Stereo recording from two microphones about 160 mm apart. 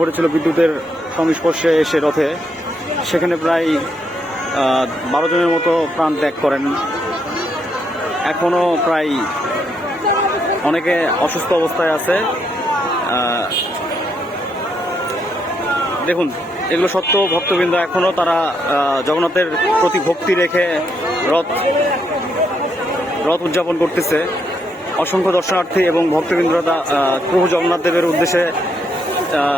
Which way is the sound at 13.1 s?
20° left (ahead or behind).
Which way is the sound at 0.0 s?
10° right (ahead or behind).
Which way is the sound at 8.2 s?
Centre (ahead or behind).